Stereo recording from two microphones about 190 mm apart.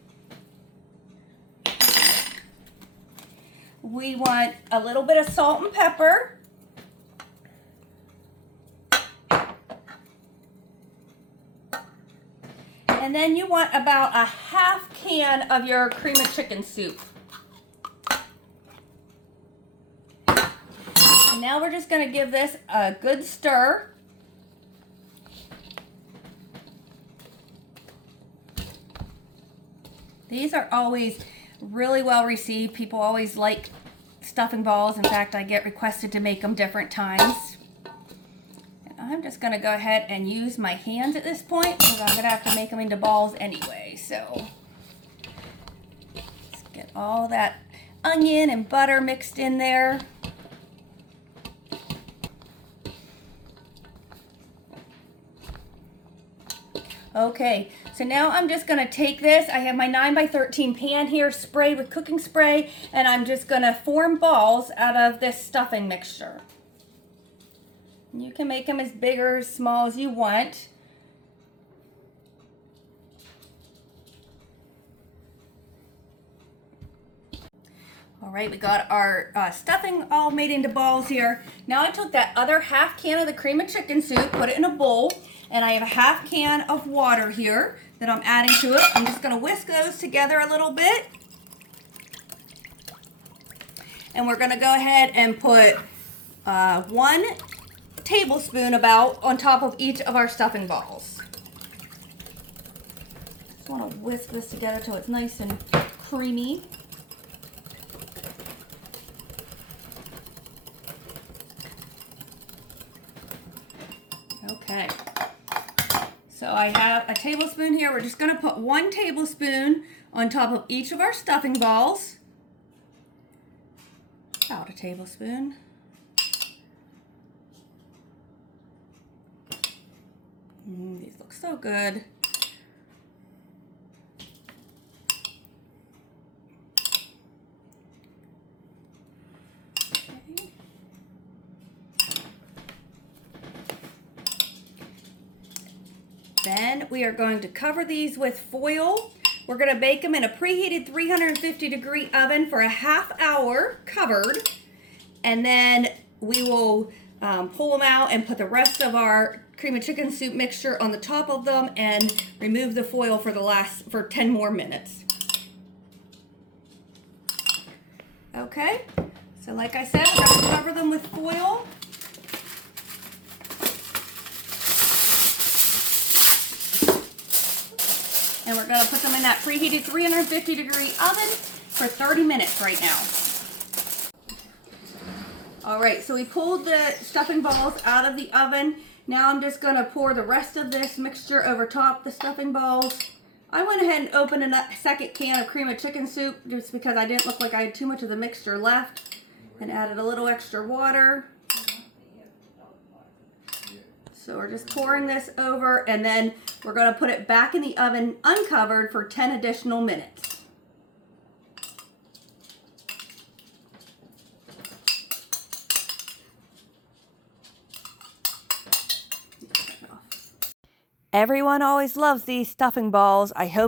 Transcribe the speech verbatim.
We want a little bit of salt and pepper. And then you want about a half can of your cream of chicken soup. And now we're just going to give this a good stir. These are always really well received. People always like stuffing balls. In fact, I get requested to make them different times. I'm just going to go ahead and use my hands at this point because I'm going to have to make them into balls anyway. So let's get all that onion and butter mixed in there. Okay, so now I'm just going to take this. I have my nine by thirteen pan here sprayed with cooking spray, and I'm just going to form balls out of this stuffing mixture. You can make them as big or as small as you want. All right, we got our uh, stuffing all made into balls here. Now I took that other half can of the cream of chicken soup, put it in a bowl, and I have a half can of water here that I'm adding to it. I'm just going to whisk those together a little bit. And we're going to go ahead and put uh, one tablespoon about on top of each of our stuffing balls. Just want to whisk this together till it's nice and creamy. Okay, so I have a tablespoon here. We're just going to put one tablespoon on top of each of our stuffing balls. About a tablespoon. Mm, these look so good. Okay. Then we are going to cover these with foil. We're going to bake them in a preheated three hundred fifty degree oven for a half hour covered. And then we will um, pull them out and put the rest of our cream of chicken soup mixture on the top of them and remove the foil for the last for ten more minutes. Okay, so like I said, we're going to cover them with foil. And we're going to put them in that preheated three hundred fifty degree oven for thirty minutes right now. All right, so we pulled the stuffing balls out of the oven. Now I'm just going to pour the rest of this mixture over top the stuffing balls. I went ahead and opened a second can of cream of chicken soup just because I didn't look like I had too much of the mixture left, and added a little extra water. So we're just pouring this over, and then we're going to put it back in the oven uncovered for ten additional minutes. Everyone always loves these stuffing balls. I hope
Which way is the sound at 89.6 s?
50° left (ahead or behind).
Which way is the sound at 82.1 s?
25° left (ahead or behind).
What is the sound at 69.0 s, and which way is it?
Speech, 35° left (ahead or behind).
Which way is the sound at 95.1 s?
75° left (ahead or behind).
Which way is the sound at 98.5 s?
35° left (ahead or behind).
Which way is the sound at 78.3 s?
75° left (ahead or behind).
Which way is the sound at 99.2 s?
20° left (ahead or behind).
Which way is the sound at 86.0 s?
40° left (ahead or behind).